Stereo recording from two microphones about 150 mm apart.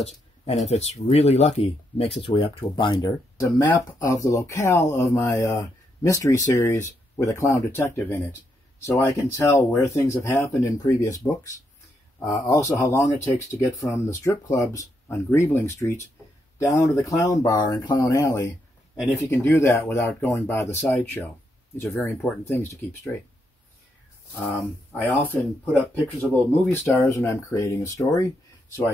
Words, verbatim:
and if it's really lucky, makes its way up to a binder. The map of the locale of my uh, mystery series with a clown detective in it, so I can tell where things have happened in previous books. Uh, also how long it takes to get from the strip clubs on Griebling Street down to the Clown Bar in Clown Alley, and if you can do that without going by the sideshow. These are very important things to keep straight. Um, I often put up pictures of old movie stars when I'm creating a story, so I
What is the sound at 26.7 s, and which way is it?
Speech, 15° left (ahead or behind).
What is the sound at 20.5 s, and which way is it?
Speech, 15° left (ahead or behind).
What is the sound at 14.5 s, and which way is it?
Speech, 20° left (ahead or behind).